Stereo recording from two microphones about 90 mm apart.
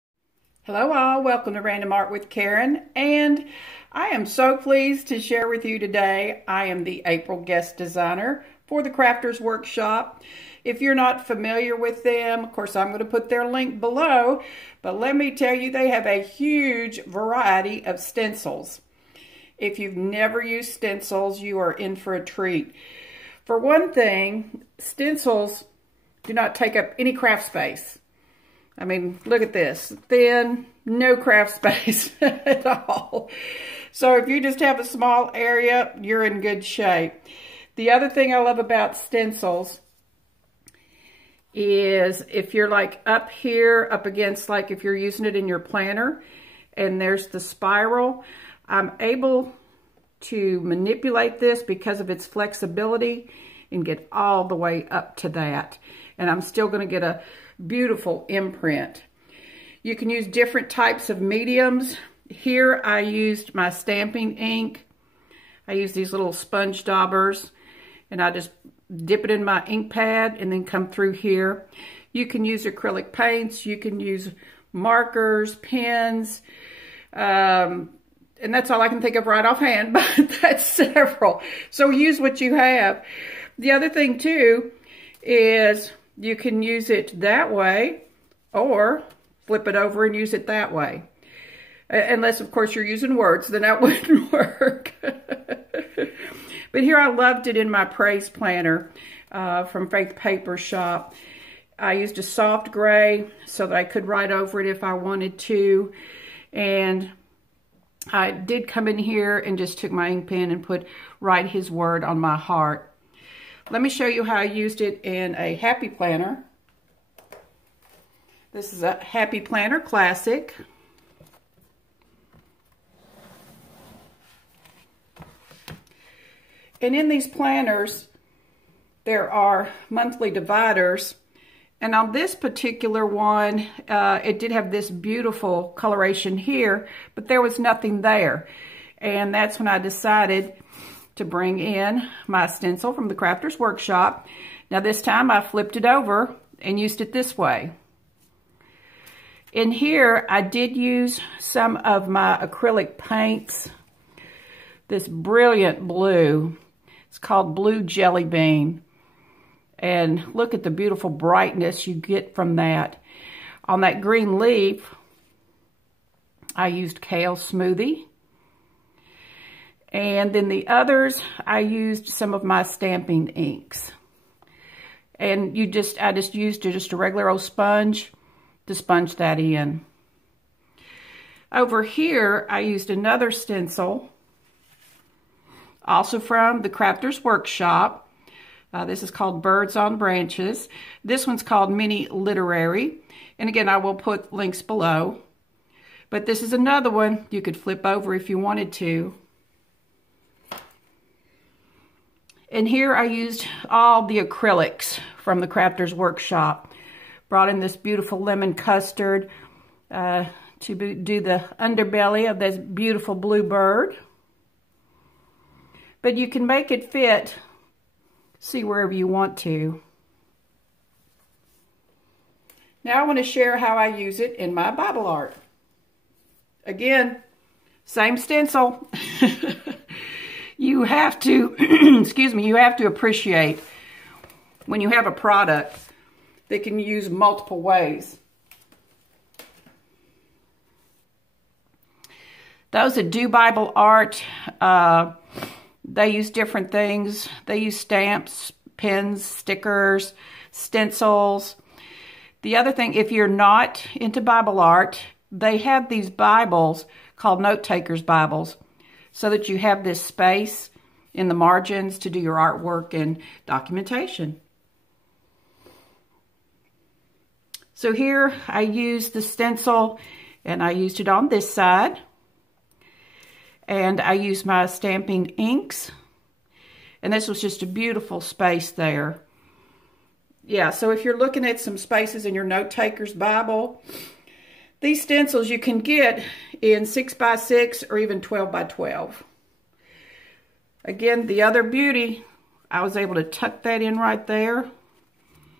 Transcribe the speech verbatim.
Hello all, welcome to Random Art with Karen, and I am so pleased to share with you today. I am the April guest designer for the Crafters Workshop. If you're not familiar with them, of course I'm going to put their link below, but let me tell you they have a huge variety of stencils. If you've never used stencils, you are in for a treat. For one thing, stencils do not take up any craft space. I mean, look at this. Thin, no craft space at all. So if you just have a small area, you're in good shape. The other thing I love about stencils is if you're like up here, up against, like if you're using it in your planner, and there's the spiral, I'm able to manipulate this because of its flexibility and get all the way up to that. And I'm still going to get a beautiful imprint. You can use different types of mediums. Here I used my stamping ink. I use these little sponge daubers, and I just dip it in my ink pad and then come through here. You can use acrylic paints. You can use markers, pens, um, and that's all I can think of right offhand, but that's several. So use what you have. The other thing too is you can use it that way or flip it over and use it that way. Unless, of course, you're using words, then that wouldn't work. But here I loved it in my praise planner uh, from Faith Paper Shop. I used a soft gray so that I could write over it if I wanted to. And I did come in here and just took my ink pen and put write his word on my heart. Let me show you how I used it in a Happy Planner. This is a Happy Planner Classic. And in these planners, there are monthly dividers. And on this particular one, uh, it did have this beautiful coloration here, but there was nothing there. And that's when I decided to bring in my stencil from the Crafters Workshop. Now this time I flipped it over and used it this way. In here I did use some of my acrylic paints. This brilliant blue. It's called Blue Jelly Bean. And look at the beautiful brightness you get from that. On that green leaf, I used Kale Smoothie. And then the others, I used some of my stamping inks. And you just, I just used just a regular old sponge to sponge that in. Over here, I used another stencil, also from the Crafters Workshop. Uh, this is called Birds on Branches. This one's called Mini Literary. And again, I will put links below. But this is another one you could flip over if you wanted to. And here I used all the acrylics from the Crafters Workshop. Brought in this beautiful lemon custard uh, to do the underbelly of this beautiful blue bird. But you can make it fit, see, wherever you want to. Now I want to share how I use it in my Bible art. Again, same stencil. You have to, excuse me, you have to appreciate when you have a product that can use multiple ways. Those that do Bible art, uh, they use different things. They use stamps, pens, stickers, stencils. The other thing, if you're not into Bible art, they have these Bibles called Note Takers Bibles, so that you have this space in the margins to do your artwork and documentation. So here I used the stencil, and I used it on this side. And I used my stamping inks. And this was just a beautiful space there. Yeah, so if you're looking at some spaces in your Note Taker's Bible, these stencils you can get in six by six or even twelve by twelve. Again, the other beauty, I was able to tuck that in right there.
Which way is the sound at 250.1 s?
Centre (ahead or behind).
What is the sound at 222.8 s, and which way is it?
Speech, 15° left (ahead or behind).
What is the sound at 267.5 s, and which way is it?
Speech, 5° right (ahead or behind).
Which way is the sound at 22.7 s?
5° right (ahead or behind).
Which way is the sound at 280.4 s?
Centre (ahead or behind).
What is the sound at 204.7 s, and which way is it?
Speech, 5° left (ahead or behind).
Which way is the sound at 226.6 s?
Centre (ahead or behind).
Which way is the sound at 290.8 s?
15° right (ahead or behind).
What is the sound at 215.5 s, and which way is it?
Speech, 30° left (ahead or behind).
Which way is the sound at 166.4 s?
20° right (ahead or behind).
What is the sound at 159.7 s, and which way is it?
Speech, 15° right (ahead or behind).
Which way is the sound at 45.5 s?
20° right (ahead or behind).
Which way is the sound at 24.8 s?
20° right (ahead or behind).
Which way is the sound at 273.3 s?
5° right (ahead or behind).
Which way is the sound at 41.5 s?
20° right (ahead or behind).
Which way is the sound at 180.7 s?
Centre (ahead or behind).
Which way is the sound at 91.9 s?
20° right (ahead or behind).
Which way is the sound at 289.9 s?
5° right (ahead or behind).